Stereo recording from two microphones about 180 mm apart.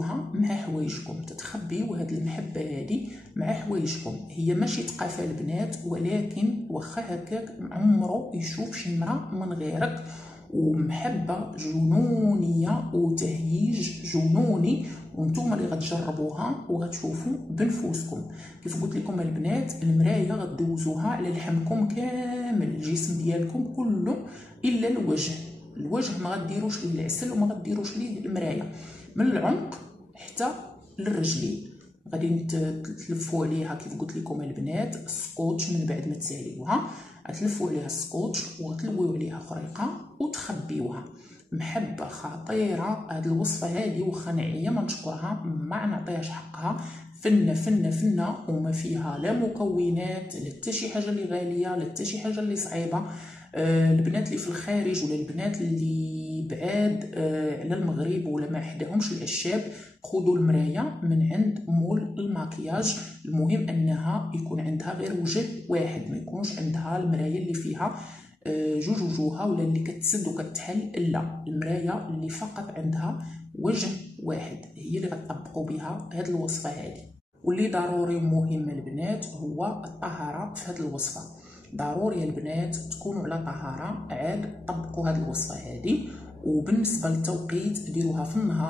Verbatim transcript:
مع حوايجكم، تتخبيو هاد المحبه هادي مع حوايجكم. هي ماشي ثقافه البنات، ولكن واخا هكاك عمرو يشوف شي مرا من غيرك، ومحبه جنونيه وتهييج جنوني، وانتم اللي غتجربوها وغتشوفوا بنفوسكم. كيف قلت لكم البنات، المرايه غدوزوها على لحمكم كامل، الجسم ديالكم كله الا الوجه. الوجه ما غديروش ليه العسل وما غديروش ليه المرايه، من العنق حتى للرجلين غادي تلفوا عليها. كيف قلت لكم البنات، السكوتش من بعد ما تساليوها غتلفوا عليها السكوتش وغتلويو عليها خريقه وتخبيوها. محبه خطيره هاد الوصفه هادي، واخا نعيه ما نشكرها ما نعطيهاش حقها. فنه فنه فنه، وما فيها لا مكونات لا حتى شي حاجه اللي غاليه لا حتى شي حاجه اللي صعيبه. آه البنات اللي في الخارج ولا البنات اللي بعاد آه على المغرب ولا ما حداهمش العشاب، خذوا المرايه من عند مول الماكياج. المهم انها يكون عندها غير وجه واحد، ما يكونش عندها المرايه اللي فيها آه جوج وجوها ولا اللي كتسد وكتحل. لا، المرايه اللي فقط عندها وجه واحد هي اللي غتطبقوا بها هاد الوصفه هادي. واللي ضروري ومهم البنات هو الطهاره في هاد الوصفه. ضروري البنات تكونوا على طهاره، عاد طبقوا هاد الوصفه هادي. وبالنسبه للتوقيت ديروها في النهار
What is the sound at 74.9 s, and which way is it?
A woman's voice, 5° right (ahead or behind).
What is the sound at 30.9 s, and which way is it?
Speech, 5° right (ahead or behind).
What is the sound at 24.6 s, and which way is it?
Speech, centre (ahead or behind).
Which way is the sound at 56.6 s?
5° right (ahead or behind).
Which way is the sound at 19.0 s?
5° right (ahead or behind).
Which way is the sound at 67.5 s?
5° right (ahead or behind).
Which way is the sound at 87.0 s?
5° right (ahead or behind).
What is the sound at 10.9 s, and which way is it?
A man's voice, 5° right (ahead or behind).